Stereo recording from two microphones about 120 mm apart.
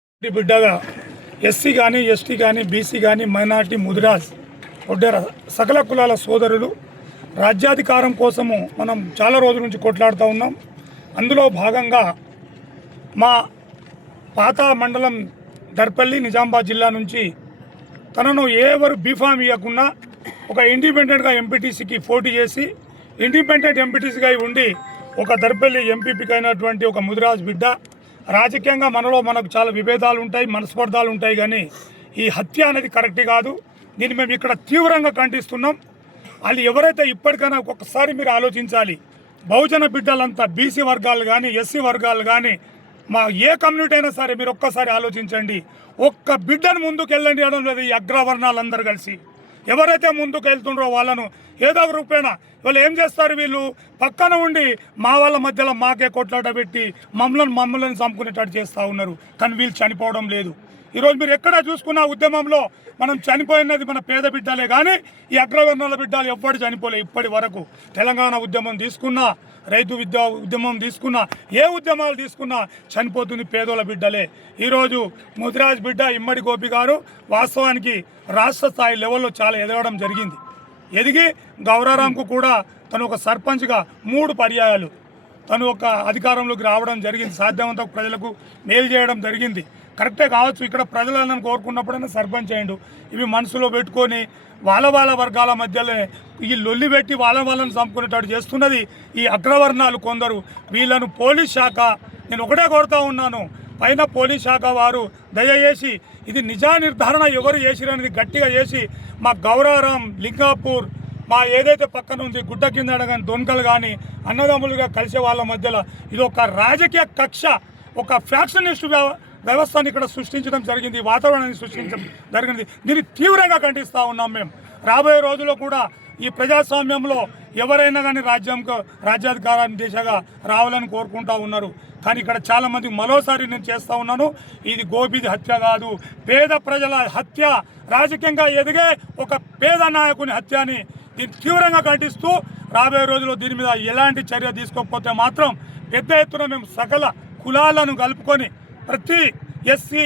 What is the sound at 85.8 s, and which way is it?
A man's voice, 50° right (ahead or behind).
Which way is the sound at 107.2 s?
45° right (ahead or behind).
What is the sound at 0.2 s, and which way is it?
A man's voice, 50° right (ahead or behind).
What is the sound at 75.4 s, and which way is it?
A man's voice, 60° right (ahead or behind).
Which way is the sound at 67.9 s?
50° right (ahead or behind).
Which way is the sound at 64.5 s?
45° right (ahead or behind).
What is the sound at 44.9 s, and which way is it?
A man's voice, 55° right (ahead or behind).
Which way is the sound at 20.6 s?
50° right (ahead or behind).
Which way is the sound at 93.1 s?
40° right (ahead or behind).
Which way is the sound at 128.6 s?
50° right (ahead or behind).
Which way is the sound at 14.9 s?
45° right (ahead or behind).